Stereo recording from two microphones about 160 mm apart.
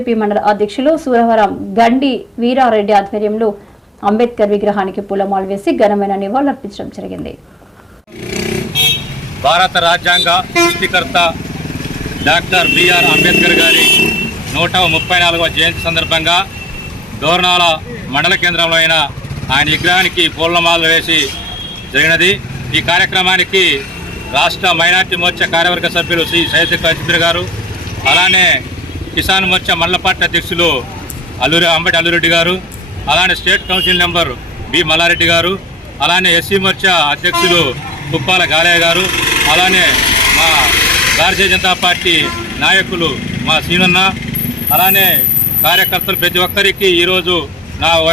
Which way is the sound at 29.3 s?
5° left (ahead or behind).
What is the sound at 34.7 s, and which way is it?
Speech, 5° left (ahead or behind).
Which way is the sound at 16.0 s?
5° left (ahead or behind).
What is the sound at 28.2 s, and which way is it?
Speech, 30° right (ahead or behind).